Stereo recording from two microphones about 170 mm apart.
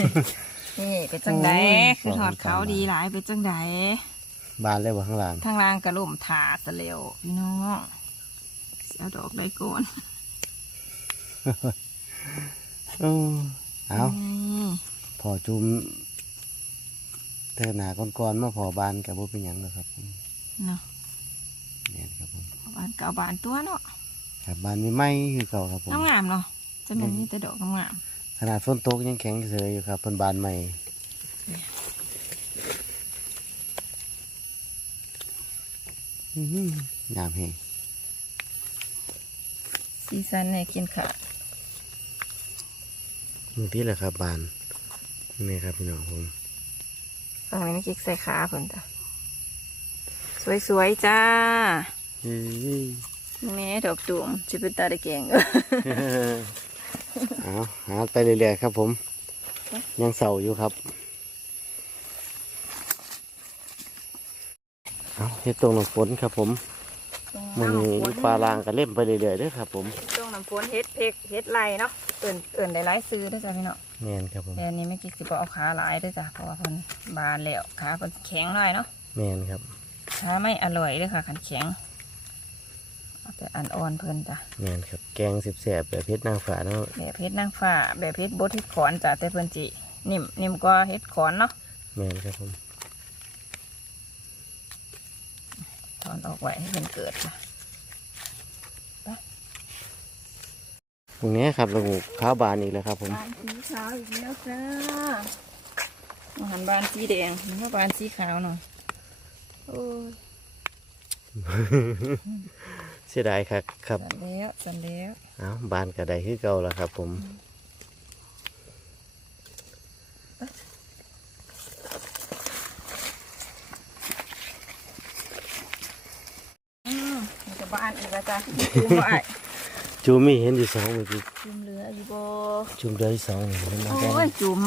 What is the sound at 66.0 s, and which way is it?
Speech, 10° right (ahead or behind).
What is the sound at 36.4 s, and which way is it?
Speech, centre (ahead or behind).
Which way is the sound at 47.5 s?
15° left (ahead or behind).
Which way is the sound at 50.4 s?
15° left (ahead or behind).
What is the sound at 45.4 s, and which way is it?
Speech, 5° right (ahead or behind).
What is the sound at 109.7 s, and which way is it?
Speech, 35° right (ahead or behind).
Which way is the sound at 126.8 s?
5° left (ahead or behind).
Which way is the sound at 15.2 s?
Centre (ahead or behind).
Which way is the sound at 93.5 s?
5° right (ahead or behind).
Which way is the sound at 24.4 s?
Centre (ahead or behind).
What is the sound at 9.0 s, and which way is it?
Speech, 30° left (ahead or behind).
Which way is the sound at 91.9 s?
5° right (ahead or behind).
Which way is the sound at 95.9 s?
25° left (ahead or behind).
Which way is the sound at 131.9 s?
30° left (ahead or behind).